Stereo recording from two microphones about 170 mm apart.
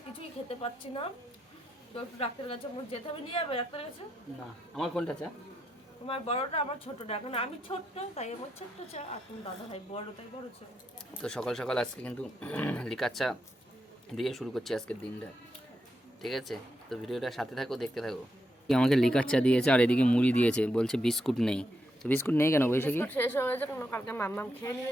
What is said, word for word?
কিছুই খেতে পাচ্ছি না, তো একটু ডাক্তারের কাছে যেতে হবে, নিয়ে যাবে ডাক্তারের কাছে? না, আমার কোনটা চা? তোমার বড়টা, আমার ছোটটা। এখন আমি ছোট্ট তাই আমার ছোট্ট চা, আর তুমি দাদা ভাই বড় তাই বড় চা। তো সকাল সকাল আজকে কিন্তু লিকার চা দিয়ে শুরু করছি আজকের দিনটা, ঠিক আছে? তো ভিডিওটা সাথে থাকো, দেখতে থাকো। আমাকে লিকার চা দিয়েছে আর এদিকে মুড়ি দিয়েছে, বলছে বিস্কুট নেই। তো বিস্কুট নেই কেন বৈশাখী? শেষ হয়ে গেছে, কালকে মাম্মাম খেয়ে নিয়ে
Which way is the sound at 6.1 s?
35° left (ahead or behind).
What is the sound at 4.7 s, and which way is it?
Speech, 5° left (ahead or behind).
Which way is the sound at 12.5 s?
10° left (ahead or behind).